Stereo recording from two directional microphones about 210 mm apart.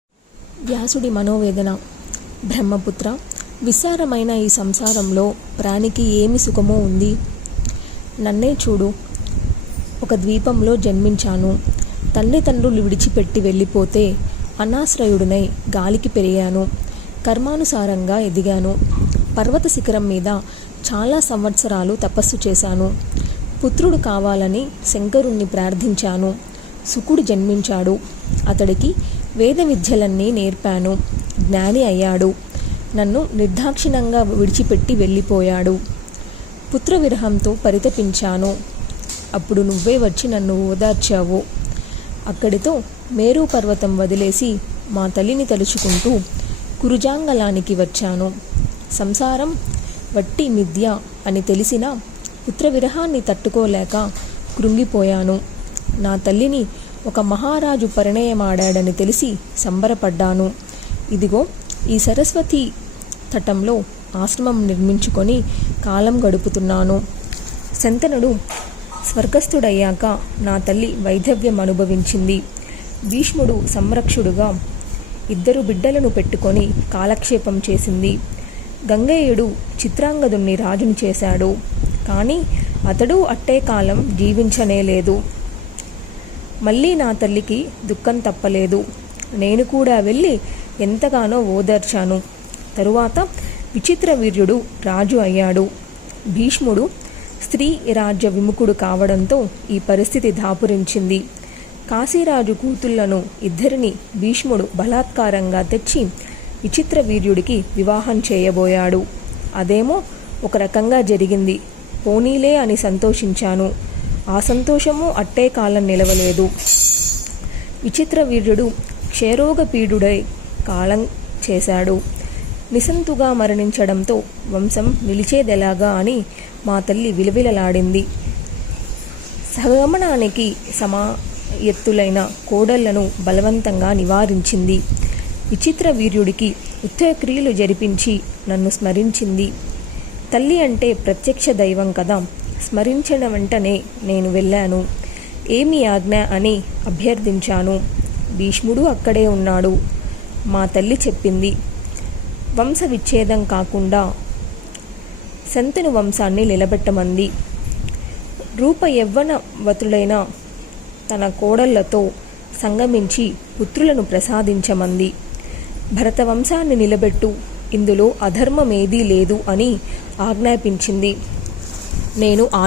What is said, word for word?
వ్యాసుడి మనోవేదన. బ్రహ్మపుత్ర, విశాలమైన ఈ సంసారంలో ప్రాణికి ఏమి సుఖమో ఉంది? నన్నే చూడు. ఒక ద్వీపంలో జన్మించాను. తల్లిదండ్రులు విడిచిపెట్టి వెళ్ళిపోతే అనాశ్రయుడినై గాలికి పెరిగాను. కర్మానుసారంగా ఎదిగాను. పర్వత శిఖరం మీద చాలా సంవత్సరాలు తపస్సు చేశాను. పుత్రుడు కావాలని శంకరుణ్ణి ప్రార్థించాను. శుకుడు జన్మించాడు. అతడికి వేద విద్యలన్నీ నేర్పాను. జ్ఞాని అయ్యాడు. నన్ను నిర్దాక్షిణ్యంగా విడిచిపెట్టి వెళ్ళిపోయాడు. పుత్ర విరహంతో పరితపించాను. అప్పుడు నువ్వే వచ్చి నన్ను ఓదార్చావు. అక్కడితో మేరు పర్వతం వదిలేసి మా తల్లిని తలుచుకుంటూ కురుజాంగలానికి వచ్చాను. సంసారం వట్టి మిథ్య అని తెలిసిన పుత్ర విరహాన్ని తట్టుకోలేక కృంగిపోయాను. నా తల్లిని ఒక మహారాజు పరిణయమాడాడని తెలిసి సంబరపడ్డాను. ఇదిగో ఈ సరస్వతి తటంలో ఆశ్రమం నిర్మించుకొని కాలం గడుపుతున్నాను. శంతనుడు స్వర్గస్థుడయ్యాక నా తల్లి వైధవ్యం అనుభవించింది. భీష్ముడు సంరక్షుడుగా ఇద్దరు బిడ్డలను పెట్టుకొని కాలక్షేపం చేసింది. గంగేయుడు చిత్రాంగదుణ్ణి రాజుని చేశాడు. కానీ అతడు అట్టే కాలం జీవించనేలేదు. మళ్ళీ నా తల్లికి దుఃఖం తప్పలేదు. నేను కూడా వెళ్ళి ఎంతగానో ఓదార్చాను. తరువాత విచిత్ర వీర్యుడు రాజు అయ్యాడు. భీష్ముడు స్త్రీ రాజ్య విముఖుడు కావడంతో ఈ పరిస్థితి దాపురించింది. కాశీరాజు కూతుళ్లను ఇద్దరిని భీష్ముడు బలాత్కారంగా తెచ్చి విచిత్ర వీర్యుడికి వివాహం చేయబోయాడు. అదేమో ఒక రకంగా జరిగింది. పోనీలే అని సంతోషించాను. ఆ సంతోషము అట్టే కాలం నిలవలేదు. విచిత్ర వీర్యుడు క్షయరోగపీడుడై కాలం చేశాడు. నిసంతుగా మరణించడంతో వంశం నిలిచేదెలాగా అని మా తల్లి విలవిలలాడింది. సహగమనానికి సమా ఎత్తులైన కోడళ్లను బలవంతంగా నివారించింది. విచిత్ర వీర్యుడికి ఉత్తరక్రియలు జరిపించి నన్ను స్మరించింది. తల్లి అంటే ప్రత్యక్ష దైవం కదా. స్మరించిన వెంటనే నేను వెళ్ళాను. ఏమి ఆజ్ఞ అని అభ్యర్థించాను. భీష్ముడు అక్కడే ఉన్నాడు. మా తల్లి చెప్పింది, వంశ విచ్ఛేదం కాకుండా శంతను వంశాన్ని నిలబెట్టమంది. రూప యవ్వనవతులైన తన కోడళ్లతో సంగమించి పుత్రులను ప్రసాదించమంది. భరత వంశాన్ని నిలబెట్టు, ఇందులో అధర్మమేదీ లేదు అని ఆజ్ఞాపించింది. నేను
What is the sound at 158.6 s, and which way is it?
A woman's voice, 30° left (ahead or behind).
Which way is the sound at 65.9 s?
30° left (ahead or behind).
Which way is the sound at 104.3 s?
35° left (ahead or behind).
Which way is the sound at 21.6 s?
25° left (ahead or behind).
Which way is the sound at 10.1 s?
30° left (ahead or behind).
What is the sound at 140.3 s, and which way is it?
A woman's voice, 30° left (ahead or behind).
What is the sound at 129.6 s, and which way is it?
A woman's voice, 30° left (ahead or behind).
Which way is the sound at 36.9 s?
30° left (ahead or behind).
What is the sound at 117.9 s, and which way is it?
A woman's voice, 30° left (ahead or behind).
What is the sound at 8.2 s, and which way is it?
A woman's voice, 30° left (ahead or behind).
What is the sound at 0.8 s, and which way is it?
A woman's voice, 25° left (ahead or behind).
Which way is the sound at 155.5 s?
35° left (ahead or behind).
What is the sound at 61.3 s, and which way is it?
Speech, 30° left (ahead or behind).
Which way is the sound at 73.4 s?
35° left (ahead or behind).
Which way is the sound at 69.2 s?
40° left (ahead or behind).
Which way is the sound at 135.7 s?
30° left (ahead or behind).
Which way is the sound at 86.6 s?
30° left (ahead or behind).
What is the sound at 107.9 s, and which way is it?
A woman's voice, 30° left (ahead or behind).